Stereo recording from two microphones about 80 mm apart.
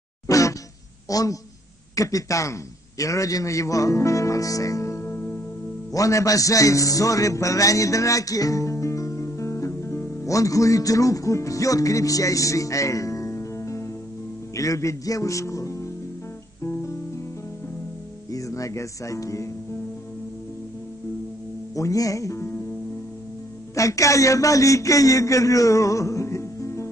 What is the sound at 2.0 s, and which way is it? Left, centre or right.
A man's voice, left.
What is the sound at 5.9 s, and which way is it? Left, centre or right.
Music, left.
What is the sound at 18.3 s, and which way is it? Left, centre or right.
Speech, left.